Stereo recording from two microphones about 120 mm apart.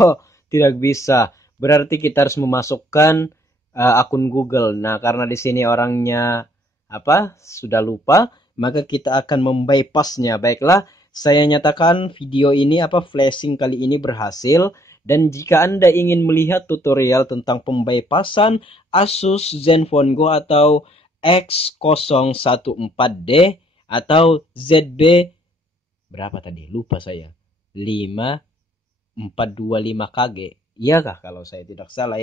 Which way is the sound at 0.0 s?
25° left (ahead or behind).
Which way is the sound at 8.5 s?
35° left (ahead or behind).